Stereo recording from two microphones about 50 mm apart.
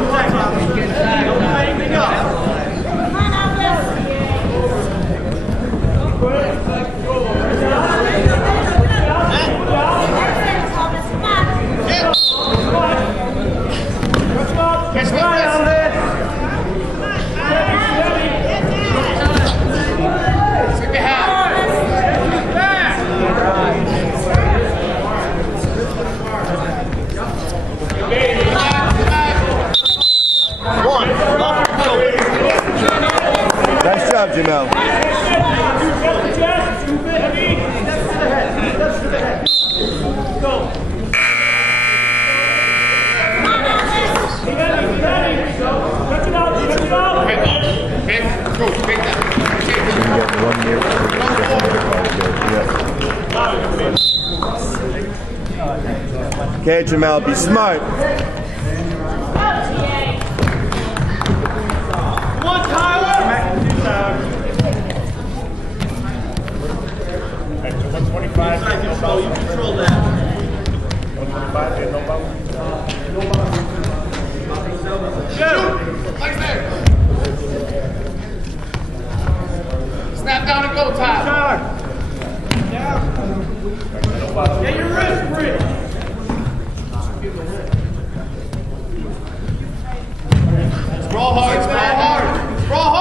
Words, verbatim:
Jamel. Okay, Jamel, be smart. one twenty-five, no foul. You control that. one twenty-five, no foul. No foul. Shoot! Like there. Snap down and go, Tyler. Down. Get your wrist free. Sprawl hard, sprawl hard. Sprawl hard.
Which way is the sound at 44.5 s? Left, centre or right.
Left.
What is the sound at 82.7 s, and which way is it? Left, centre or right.
Basketball bounce, centre.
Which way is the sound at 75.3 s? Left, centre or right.
Centre.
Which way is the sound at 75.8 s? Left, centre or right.
Centre.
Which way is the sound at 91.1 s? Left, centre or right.
Centre.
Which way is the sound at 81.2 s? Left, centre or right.
Centre.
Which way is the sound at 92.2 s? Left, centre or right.
Right.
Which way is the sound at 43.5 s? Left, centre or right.
Left.